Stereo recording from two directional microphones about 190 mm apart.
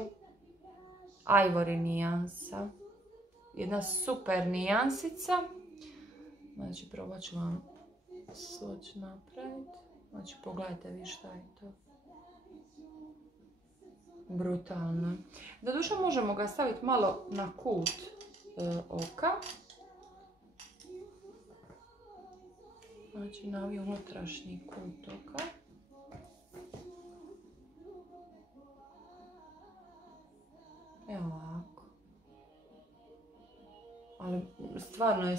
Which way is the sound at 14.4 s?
5° right (ahead or behind).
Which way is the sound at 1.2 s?
10° right (ahead or behind).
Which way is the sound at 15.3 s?
15° right (ahead or behind).